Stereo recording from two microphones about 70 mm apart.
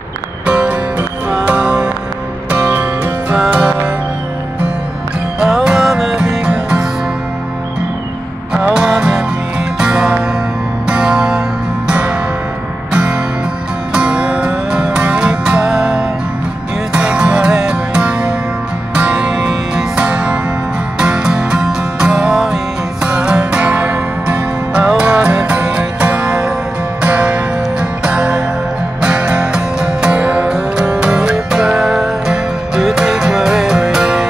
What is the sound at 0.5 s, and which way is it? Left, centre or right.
Music, centre.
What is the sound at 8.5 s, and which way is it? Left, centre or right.
Music, centre.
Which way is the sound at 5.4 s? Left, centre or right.
Centre.